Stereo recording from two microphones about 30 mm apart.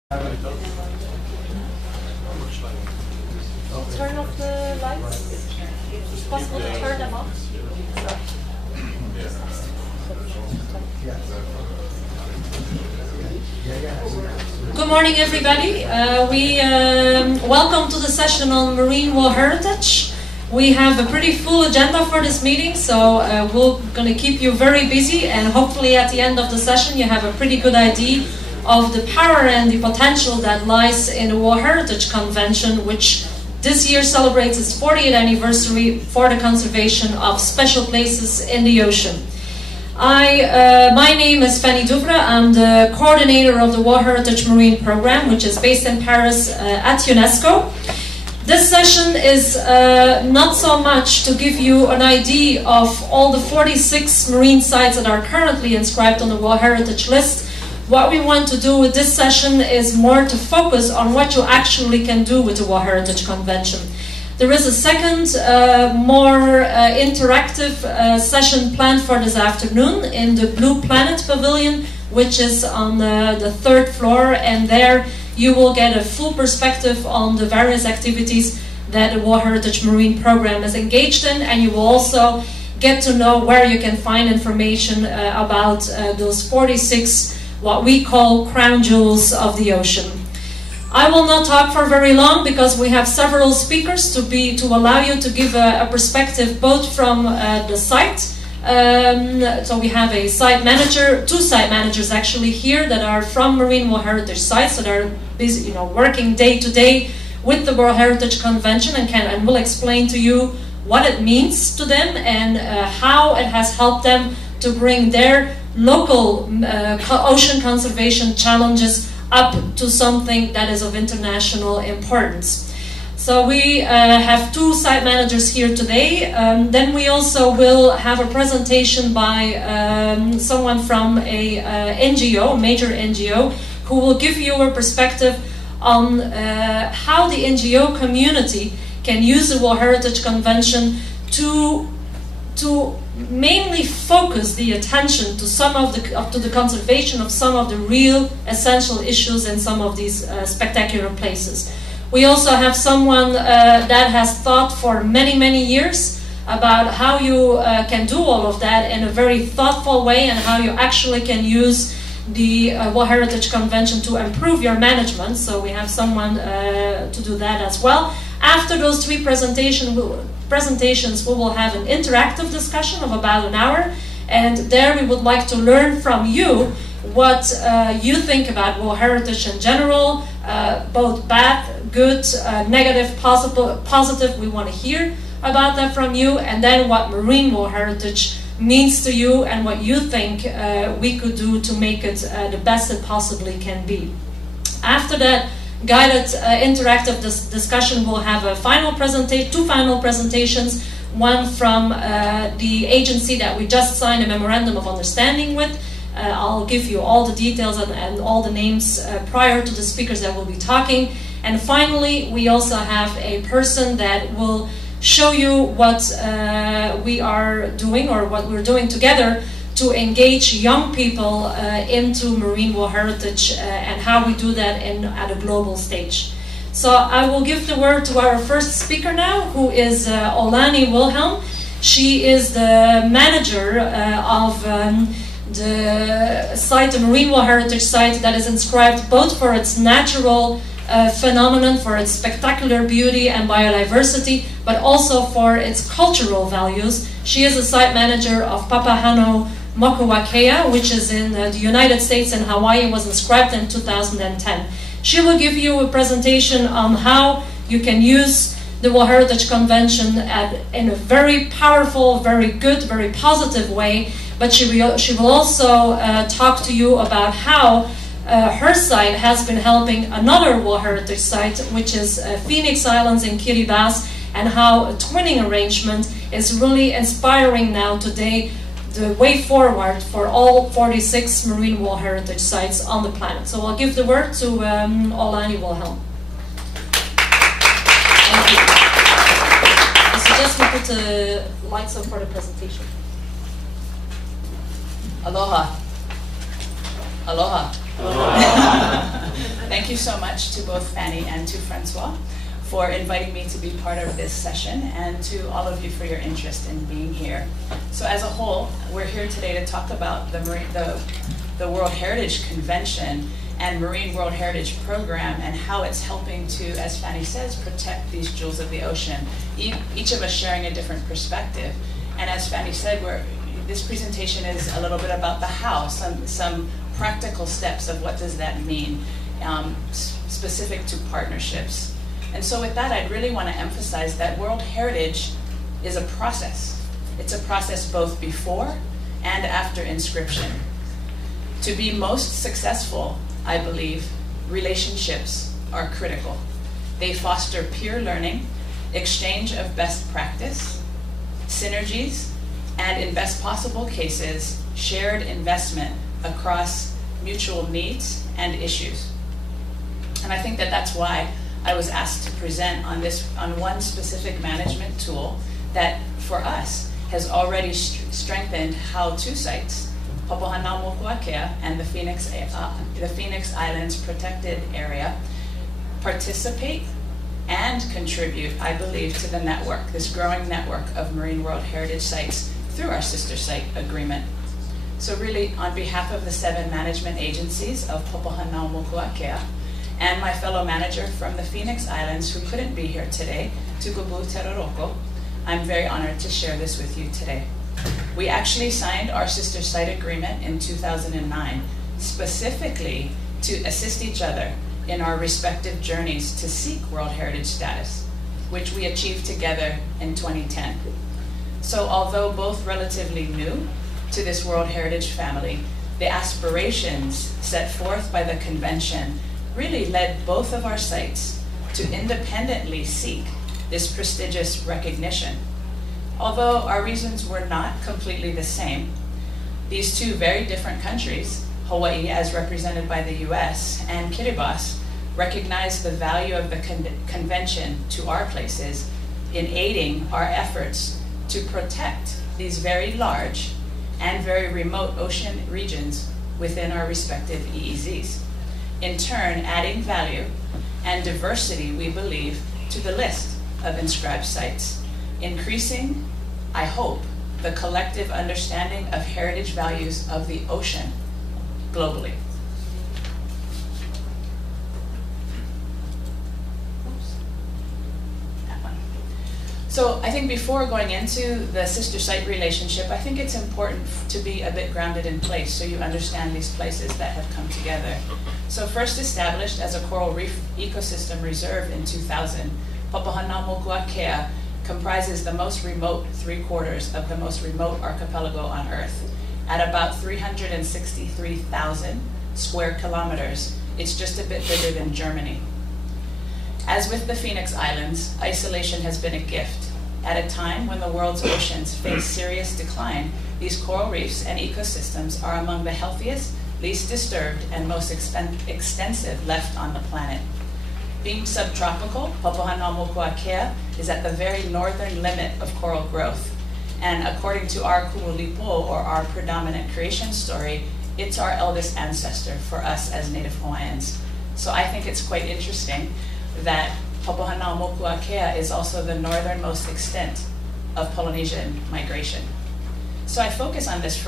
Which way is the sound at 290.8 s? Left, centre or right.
Centre.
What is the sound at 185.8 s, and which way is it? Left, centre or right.
A woman's voice, centre.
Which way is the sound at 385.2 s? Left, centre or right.
Centre.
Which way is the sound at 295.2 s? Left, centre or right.
Centre.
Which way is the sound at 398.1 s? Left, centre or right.
Centre.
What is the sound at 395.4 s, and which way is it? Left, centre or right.
A woman's voice, centre.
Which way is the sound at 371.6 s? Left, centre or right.
Centre.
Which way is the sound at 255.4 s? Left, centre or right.
Centre.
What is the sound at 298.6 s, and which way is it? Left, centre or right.
Chuckle, centre.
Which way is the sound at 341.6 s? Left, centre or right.
Centre.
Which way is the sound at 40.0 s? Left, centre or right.
Centre.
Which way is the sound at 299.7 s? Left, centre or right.
Centre.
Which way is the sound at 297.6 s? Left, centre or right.
Centre.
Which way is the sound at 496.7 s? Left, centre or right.
Centre.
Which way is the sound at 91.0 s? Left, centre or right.
Centre.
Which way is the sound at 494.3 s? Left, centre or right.
Centre.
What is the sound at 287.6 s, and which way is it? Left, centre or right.
Clapping, centre.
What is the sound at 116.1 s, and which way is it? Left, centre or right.
A woman's voice, centre.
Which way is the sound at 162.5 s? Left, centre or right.
Centre.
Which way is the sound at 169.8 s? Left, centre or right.
Centre.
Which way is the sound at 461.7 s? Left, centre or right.
Centre.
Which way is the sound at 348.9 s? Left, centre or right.
Centre.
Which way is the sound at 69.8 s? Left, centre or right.
Centre.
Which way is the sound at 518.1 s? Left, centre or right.
Centre.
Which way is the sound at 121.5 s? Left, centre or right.
Centre.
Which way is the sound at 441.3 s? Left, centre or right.
Centre.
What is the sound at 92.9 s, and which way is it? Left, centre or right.
A woman's voice, centre.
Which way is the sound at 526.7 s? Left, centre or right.
Centre.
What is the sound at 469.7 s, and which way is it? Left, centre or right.
A woman's voice, centre.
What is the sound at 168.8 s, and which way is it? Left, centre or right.
A woman's voice, centre.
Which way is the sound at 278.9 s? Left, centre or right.
Centre.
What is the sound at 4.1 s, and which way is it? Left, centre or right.
Music, centre.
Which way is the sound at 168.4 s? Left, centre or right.
Centre.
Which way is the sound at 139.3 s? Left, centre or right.
Centre.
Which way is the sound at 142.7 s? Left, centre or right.
Centre.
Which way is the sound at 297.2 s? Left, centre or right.
Centre.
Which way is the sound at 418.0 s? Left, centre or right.
Centre.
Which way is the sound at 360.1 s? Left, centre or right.
Centre.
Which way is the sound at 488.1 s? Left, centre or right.
Centre.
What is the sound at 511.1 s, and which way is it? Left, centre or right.
Speech, centre.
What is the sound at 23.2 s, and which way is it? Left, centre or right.
A woman's voice, centre.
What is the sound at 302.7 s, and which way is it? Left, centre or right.
A woman's voice, centre.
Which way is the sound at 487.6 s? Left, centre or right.
Centre.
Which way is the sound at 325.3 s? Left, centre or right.
Centre.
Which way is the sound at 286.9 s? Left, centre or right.
Centre.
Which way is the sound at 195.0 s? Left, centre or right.
Centre.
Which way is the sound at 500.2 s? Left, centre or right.
Centre.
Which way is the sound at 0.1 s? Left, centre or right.
Centre.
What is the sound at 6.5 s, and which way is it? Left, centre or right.
Speech, centre.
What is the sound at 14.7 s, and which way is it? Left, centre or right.
A woman's voice, centre.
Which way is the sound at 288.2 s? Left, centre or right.
Centre.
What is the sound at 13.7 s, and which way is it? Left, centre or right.
Speech, centre.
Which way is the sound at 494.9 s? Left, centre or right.
Centre.